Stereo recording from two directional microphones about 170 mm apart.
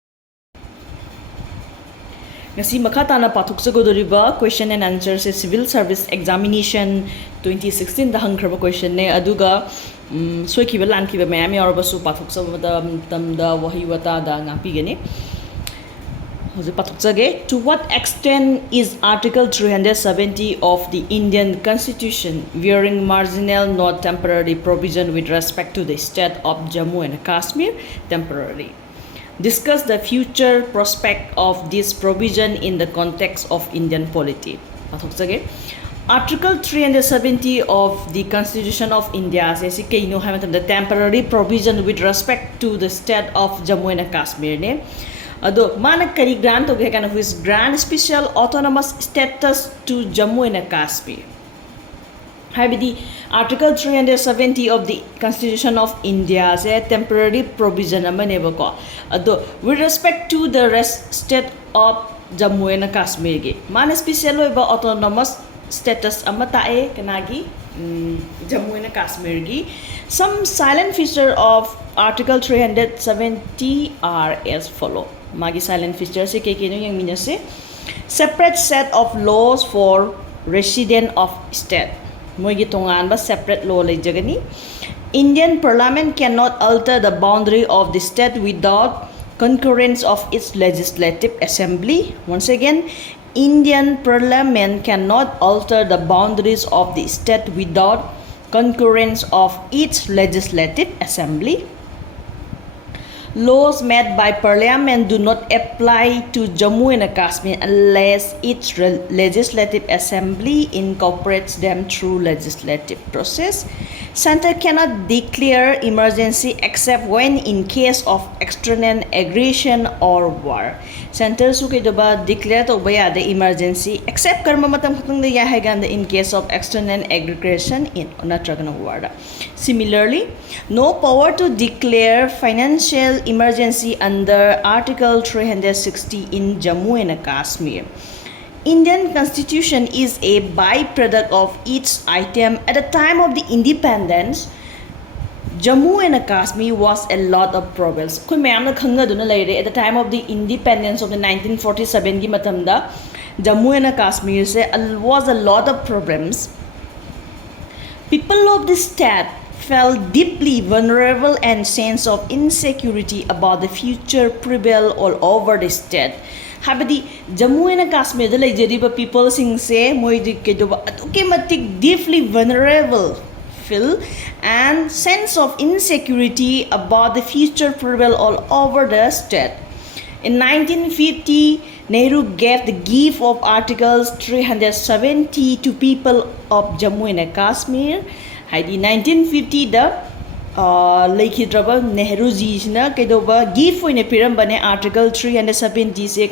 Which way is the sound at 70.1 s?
40° left (ahead or behind).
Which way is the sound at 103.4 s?
35° left (ahead or behind).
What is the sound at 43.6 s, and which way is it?
A woman's voice, 40° left (ahead or behind).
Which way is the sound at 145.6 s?
45° left (ahead or behind).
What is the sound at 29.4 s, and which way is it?
Speech, 45° left (ahead or behind).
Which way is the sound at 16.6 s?
45° left (ahead or behind).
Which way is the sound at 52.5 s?
40° left (ahead or behind).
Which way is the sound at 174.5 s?
50° left (ahead or behind).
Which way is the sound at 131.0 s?
45° left (ahead or behind).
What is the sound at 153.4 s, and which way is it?
A woman's voice, 45° left (ahead or behind).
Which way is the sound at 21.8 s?
35° left (ahead or behind).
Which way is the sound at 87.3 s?
45° left (ahead or behind).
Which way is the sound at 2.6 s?
45° left (ahead or behind).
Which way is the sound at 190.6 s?
45° left (ahead or behind).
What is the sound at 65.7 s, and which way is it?
A woman's voice, 45° left (ahead or behind).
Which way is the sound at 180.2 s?
40° left (ahead or behind).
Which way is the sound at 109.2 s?
45° left (ahead or behind).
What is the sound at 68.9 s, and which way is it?
A woman's voice, 50° left (ahead or behind).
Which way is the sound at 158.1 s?
45° left (ahead or behind).